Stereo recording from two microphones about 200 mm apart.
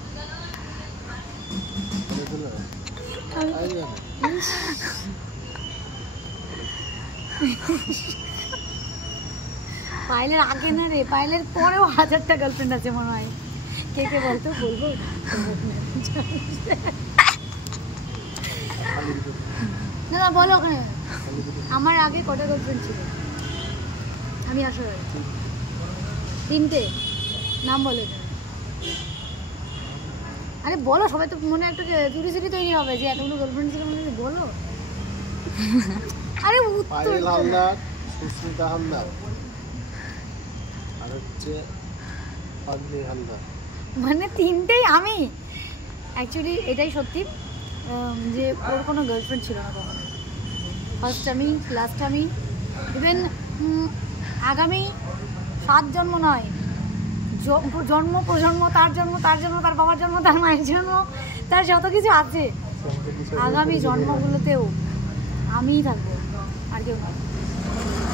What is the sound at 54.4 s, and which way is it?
Speech, 15° right (ahead or behind).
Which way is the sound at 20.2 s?
15° right (ahead or behind).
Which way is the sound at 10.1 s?
15° right (ahead or behind).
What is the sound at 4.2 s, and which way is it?
Speech, 5° right (ahead or behind).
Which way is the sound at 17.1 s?
5° left (ahead or behind).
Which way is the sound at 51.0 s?
10° right (ahead or behind).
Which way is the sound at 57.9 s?
15° right (ahead or behind).